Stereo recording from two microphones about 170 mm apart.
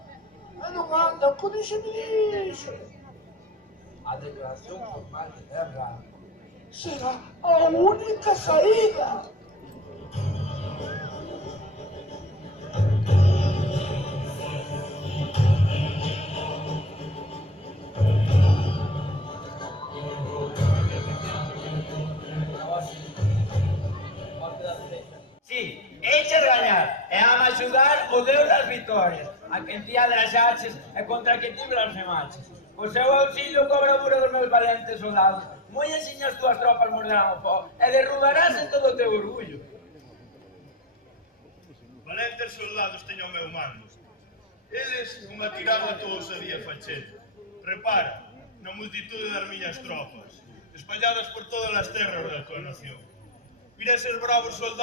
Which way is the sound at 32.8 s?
40° left (ahead or behind).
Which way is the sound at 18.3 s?
35° left (ahead or behind).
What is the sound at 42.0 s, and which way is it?
A man's voice, 60° left (ahead or behind).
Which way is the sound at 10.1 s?
40° left (ahead or behind).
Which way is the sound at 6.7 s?
30° left (ahead or behind).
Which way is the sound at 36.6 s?
55° left (ahead or behind).